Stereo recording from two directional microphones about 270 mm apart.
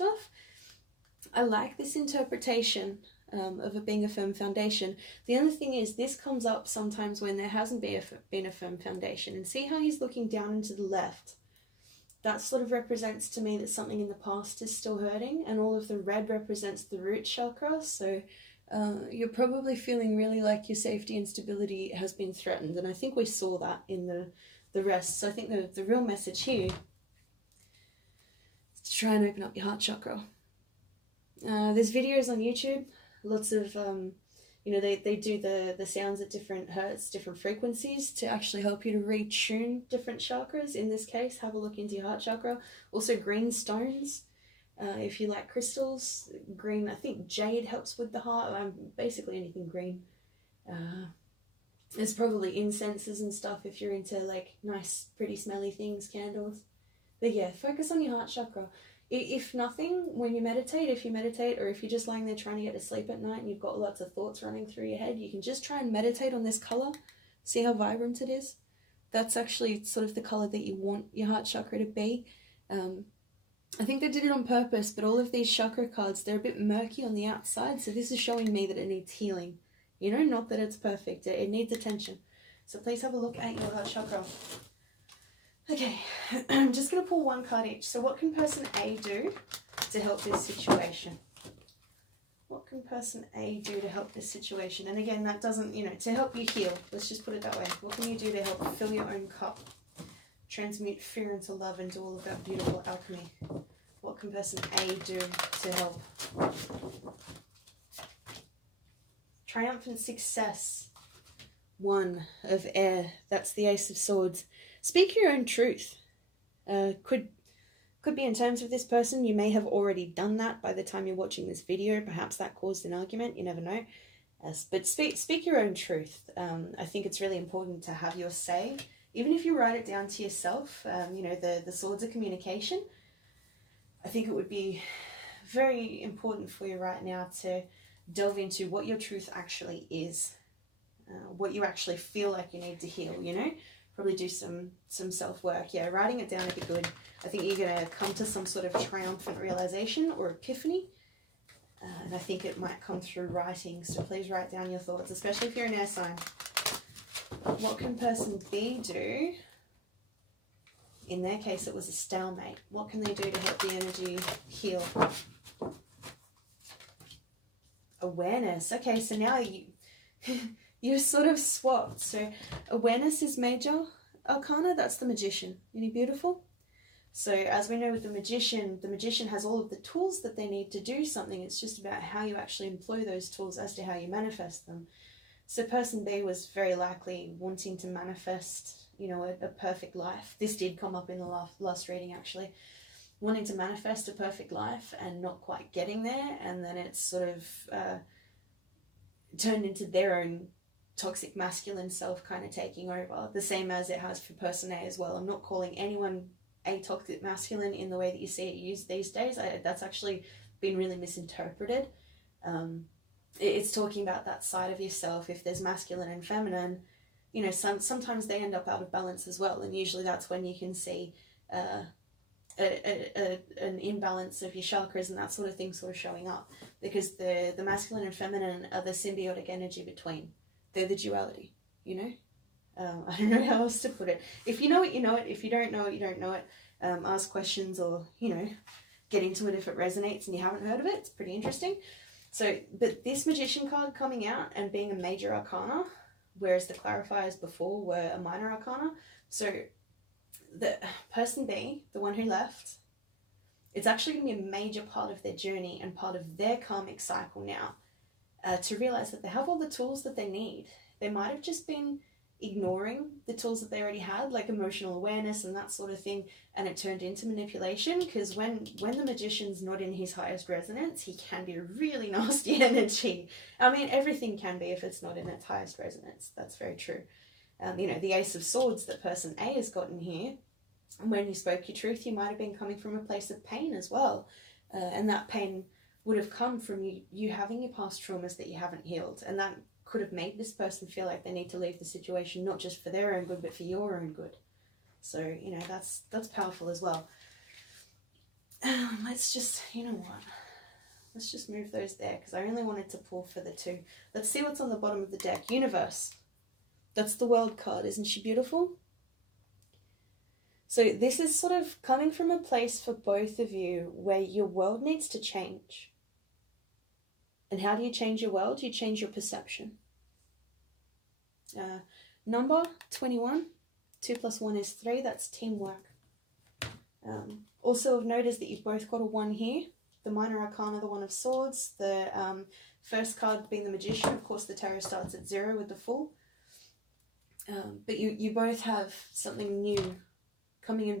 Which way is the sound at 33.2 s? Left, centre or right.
Right.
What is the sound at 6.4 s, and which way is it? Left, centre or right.
Speech, right.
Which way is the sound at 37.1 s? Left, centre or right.
Right.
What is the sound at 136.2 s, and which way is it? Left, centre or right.
Speech, right.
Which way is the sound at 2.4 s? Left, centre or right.
Right.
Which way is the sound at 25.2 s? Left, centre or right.
Right.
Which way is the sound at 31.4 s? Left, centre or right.
Right.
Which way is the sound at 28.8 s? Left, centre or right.
Right.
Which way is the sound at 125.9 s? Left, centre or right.
Right.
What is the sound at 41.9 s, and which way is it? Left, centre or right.
Speech, right.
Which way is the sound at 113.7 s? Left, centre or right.
Right.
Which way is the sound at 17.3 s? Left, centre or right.
Right.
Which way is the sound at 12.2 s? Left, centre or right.
Right.